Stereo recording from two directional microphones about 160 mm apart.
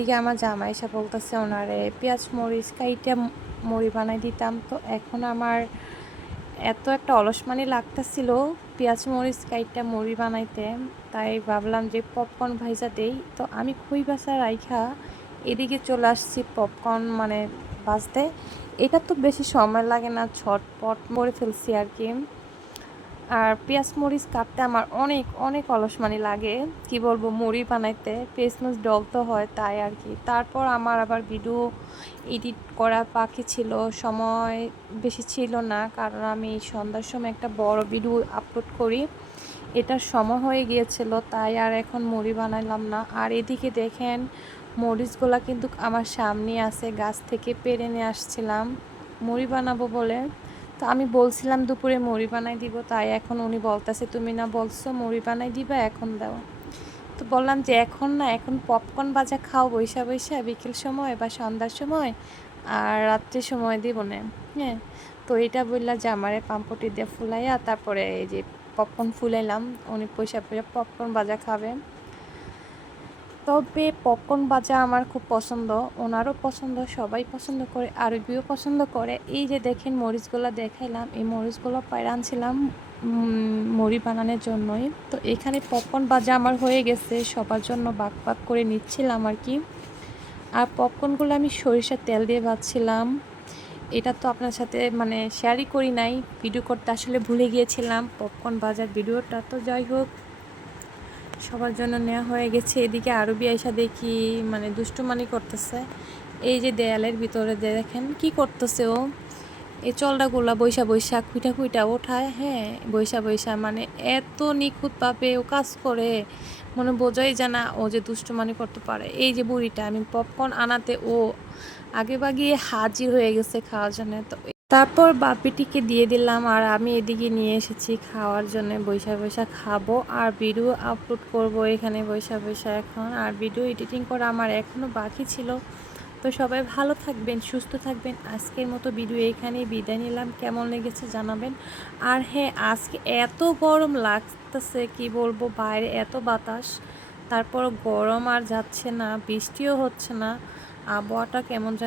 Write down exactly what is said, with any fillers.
এদিকে আমার জামাই এসে বলতেছে ওনারে পেঁয়াজ মরিচ কাইটা মুড়ি বানাই দিতাম। তো এখন আমার এত একটা অলসমানি লাগতেছিল পেঁয়াজ মরিচ কাইটা মুড়ি বানাইতে, তাই ভাবলাম যে পপকর্ন ভাইজা দেই। তো আমি খুই বাসা রাইখা এদিকে চলে আসছি পপকর্ন মানে ভাজতে। এটা তো বেশি সময় লাগে না, ছটপট করে ফেলছি আর কি। আর পেঁয়াজ মরিচ কাটতে আমার অনেক অনেক অলসমানি লাগে, কি বলবো, মুড়ি বানাইতে পেঁয়াজ মরিচ ডলতে হয় তাই আর কি। তারপর আমার আবার ভিডিও এডিট করা বাকি ছিল, সময় বেশি ছিল না, কারণ আমি সন্ধ্যার সময় একটা বড় ভিডিও আপলোড করি, এটার সময় হয়ে গিয়েছিল, তাই আর এখন মুড়ি বানাইলাম না। আর এদিকে দেখেন মরিচগুলা কিন্তু আমার সামনে আছে, গাছ থেকে পেড়ে নিয়ে আসছিলাম মুড়ি বানাবো বলে। তো আমি বলছিলাম দুপুরে মুড়ি বানাই দিব, তাই এখন উনি বলতেছে তুমি না বলছো মুড়ি বানাই দিবা, এখন দাও। তো বললাম যে এখন না, এখন পপকর্ন ভাজা খাও বৈশা বৈশা বিকেল সময় বা সন্ধ্যার সময়, আর রাত্রির সময় দিব না। হ্যাঁ, তো এটা বললাম যে আমারে পাম্পটি দিয়ে ফুলাইয়া তারপরে এই যে পপকর্ন ফুলাইলাম, উনি পয়সা পয়সা পপকর্ন ভাজা খাবে। তবে পপকর্ন ভাজা আমার খুব পছন্দ, ওনারও পছন্দ, সবাই পছন্দ করে, আরবিও পছন্দ করে। এই যে দেখেন মরিচগুলো দেখাইলাম, এই মরিচগুলো পায়রা আনছিলাম মুড়ি বানানোর জন্যই। তো এখানে পপকর্ন ভাজা আমার হয়ে গেছে, সবার জন্য ভাগ ভাগ করে নিচ্ছিলাম আর কি। আর পপকর্নগুলো আমি সরিষার তেল দিয়ে ভাজছিলাম, এটা তো আপনার সাথে মানে শেয়ারই করি নাই, ভিডিও করতে আসলে ভুলে গিয়েছিলাম পপকর্ন ভাজার ভিডিওটা। তো যাই হোক, সবার জন্য নেওয়া হয়ে গেছে। এদিকে আরবি আইসা দেখি মানে দুষ্টুমানি করতেছে, এই যে দেয়ালের ভিতরে দেখেন কি করতেছে ও, এই চলটাগুলা বৈশা বৈশা খুঁটা খুঁটা ওঠায়। হ্যাঁ, বৈশা বৈশা মানে এত নিখুঁতভাবে ও কাজ করে, মনে বোঝাই যায় না ও যে দুষ্টুমানি করতে পারে। এই যে বুড়িটা আমি পপকর্ন আনাতে ও আগে বাগিয়ে হাজির হয়ে গেছে খাওয়ার জন্য। তো তারপর বাপিটিকে দিয়ে দিলাম, আর আমি এদিকে নিয়ে এসেছি খাওয়ার জন্য, বৈশা বৈশা খাবো আর ভিডিও আপলোড করব এখানে বৈশা বৈশা এখন। আর ভিডিও এডিটিং করা আমার এখনও বাকি ছিল। তো সবাই ভালো থাকবেন, সুস্থ থাকবেন। আজকের মতো ভিডিও এখানেই বিদায় নিলাম, কেমন লেগেছে জানাবেন। আর হ্যাঁ, আজকে এত গরম লাগতেছে কি বলবো, বাইরে এত বাতাস, তারপর গরম আর যাচ্ছে না, বৃষ্টিও হচ্ছে না, আবহাওয়াটা কেমন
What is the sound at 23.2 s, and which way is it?
Speech, 10° right (ahead or behind).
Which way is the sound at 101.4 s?
15° right (ahead or behind).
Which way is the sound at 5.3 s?
Centre (ahead or behind).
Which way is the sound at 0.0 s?
20° right (ahead or behind).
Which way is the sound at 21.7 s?
10° right (ahead or behind).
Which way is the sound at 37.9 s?
10° right (ahead or behind).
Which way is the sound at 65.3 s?
Centre (ahead or behind).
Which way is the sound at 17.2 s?
15° right (ahead or behind).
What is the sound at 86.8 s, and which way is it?
Speech, centre (ahead or behind).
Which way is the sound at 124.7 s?
20° right (ahead or behind).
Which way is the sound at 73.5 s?
10° right (ahead or behind).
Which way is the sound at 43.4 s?
5° right (ahead or behind).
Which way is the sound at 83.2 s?
10° left (ahead or behind).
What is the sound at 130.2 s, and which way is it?
Speech, 10° right (ahead or behind).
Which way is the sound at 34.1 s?
5° left (ahead or behind).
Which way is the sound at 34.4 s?
5° right (ahead or behind).